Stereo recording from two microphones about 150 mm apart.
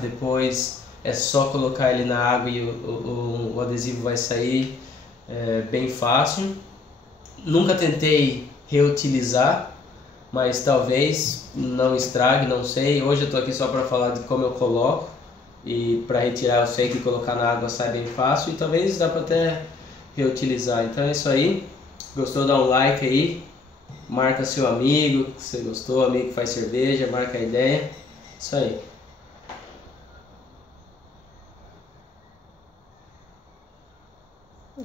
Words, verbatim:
Depois é só colocar ele na água e o, o, o adesivo vai sair é, bem fácil. Nunca tentei reutilizar, mas talvez não estrague, não sei. Hoje eu estou aqui só para falar de como eu coloco, e para retirar eu sei que colocar na água sai bem fácil e talvez dá para até reutilizar. Então é isso aí. Gostou? Dá um like aí, marca seu amigo que você gostou, amigo que faz cerveja, marca a ideia. Isso aí.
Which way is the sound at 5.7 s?
20° left (ahead or behind).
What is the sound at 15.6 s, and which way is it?
Speech, 25° left (ahead or behind).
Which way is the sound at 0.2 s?
20° left (ahead or behind).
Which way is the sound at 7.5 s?
20° left (ahead or behind).